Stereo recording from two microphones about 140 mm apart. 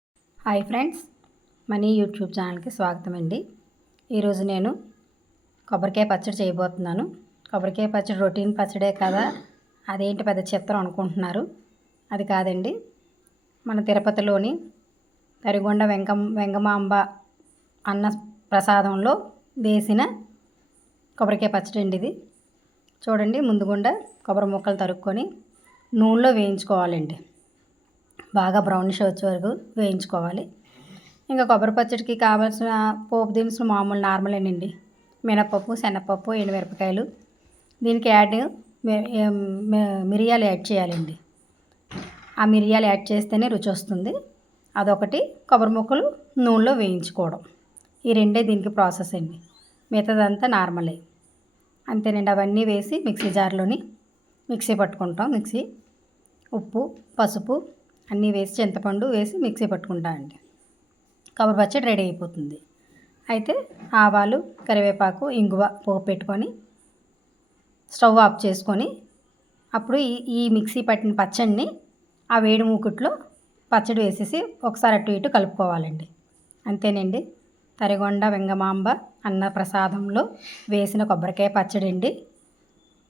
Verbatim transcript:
Hi friends, money YouTube ఛానల్కి స్వాగతం అండి. ఈరోజు నేను కొబ్బరికాయ పచ్చడి చేయబోతున్నాను. కొబ్బరికాయ పచ్చడి రొటీన్ పచ్చడే కదా, అదేంటి పెద్ద చిత్రం అనుకుంటున్నారు. అది కాదండి, మన తిరుపతిలోని తరిగొండ వెంక వెంగమాంబ అన్న ప్రసాదంలో వేసిన కొబ్బరికాయ పచ్చడి అండి ఇది. చూడండి, ముందుగుండా కొబ్బరి ముక్కలు తరుక్కొని నూనెలో వేయించుకోవాలండి. బాగా బ్రౌనిష్ వచ్చే వరకు వేయించుకోవాలి. ఇంకా కొబ్బరి పచ్చడికి కావాల్సిన పోపు దినుసులు మామూలు నార్మల్ అండి. మినపప్పు, శనగపప్పు, ఎండుమిరపకాయలు. దీనికి యాడ్ మిరియాలు యాడ్ చేయాలండి. ఆ మిరియాలు యాడ్ చేస్తేనే రుచి వస్తుంది. అదొకటి, కొబ్బరి ముక్కలు నూనెలో వేయించుకోవడం, ఈ రెండే దీనికి ప్రాసెస్ అండి. మిగతాదంతా నార్మలే, అంతేనండి. అవన్నీ వేసి మిక్సీ జార్లోని మిక్సీ పట్టుకుంటాం. మిక్సీ ఉప్పు, పసుపు అన్నీ వేసి చింతపండు వేసి మిక్సీ పట్టుకుంటామండి. కొబ్బరి పచ్చడి రెడీ అయిపోతుంది. అయితే ఆవాలు, కరివేపాకు, ఇంగువ పోపు పెట్టుకొని స్టవ్ ఆఫ్ చేసుకొని అప్పుడు ఈ ఈ మిక్సీ పట్టిన పచ్చడిని ఆ వేడి మూకుట్లో పచ్చడి వేసేసి ఒకసారి అటు ఇటు కలుపుకోవాలండి. అంతేనండి, తరిగొండ వెంగమాంబ అన్న ప్రసాదంలో వేసిన కొబ్బరికాయ పచ్చడి అండి.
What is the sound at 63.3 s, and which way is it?
A woman's voice, 5° left (ahead or behind).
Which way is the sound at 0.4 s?
5° right (ahead or behind).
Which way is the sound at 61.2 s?
Centre (ahead or behind).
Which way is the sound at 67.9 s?
5° left (ahead or behind).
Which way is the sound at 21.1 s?
Centre (ahead or behind).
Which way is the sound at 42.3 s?
5° left (ahead or behind).